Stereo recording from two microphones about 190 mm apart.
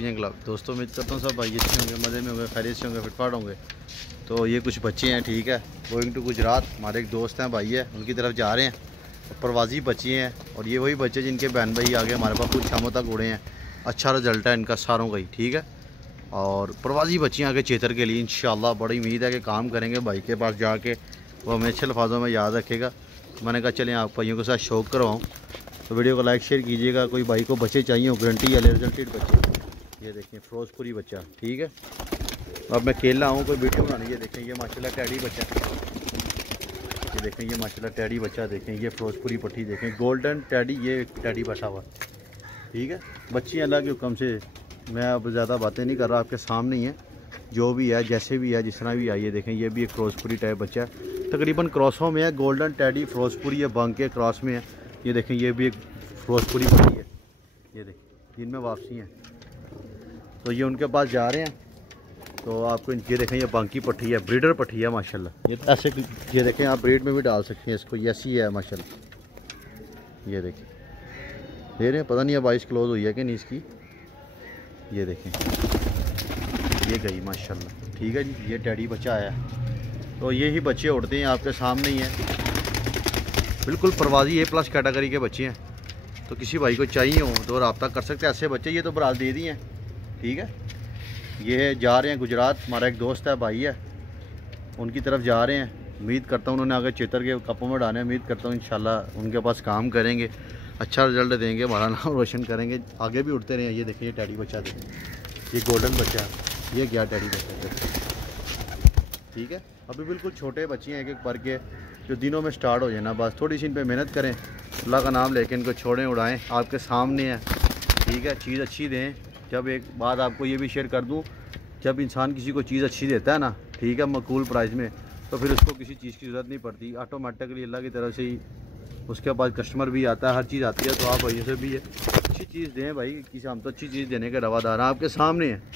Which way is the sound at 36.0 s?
40° left (ahead or behind).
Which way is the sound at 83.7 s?
5° right (ahead or behind).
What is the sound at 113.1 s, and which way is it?
Speech, 10° left (ahead or behind).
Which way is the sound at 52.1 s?
20° right (ahead or behind).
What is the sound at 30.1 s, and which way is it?
Speech, 10° left (ahead or behind).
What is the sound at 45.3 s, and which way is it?
Speech, 15° left (ahead or behind).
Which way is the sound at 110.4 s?
10° left (ahead or behind).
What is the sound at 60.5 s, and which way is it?
Speech, centre (ahead or behind).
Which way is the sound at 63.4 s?
Centre (ahead or behind).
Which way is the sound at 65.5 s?
30° left (ahead or behind).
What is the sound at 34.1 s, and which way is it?
Speech, 5° left (ahead or behind).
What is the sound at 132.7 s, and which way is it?
Speech, 15° right (ahead or behind).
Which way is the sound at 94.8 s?
10° right (ahead or behind).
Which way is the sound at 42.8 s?
5° left (ahead or behind).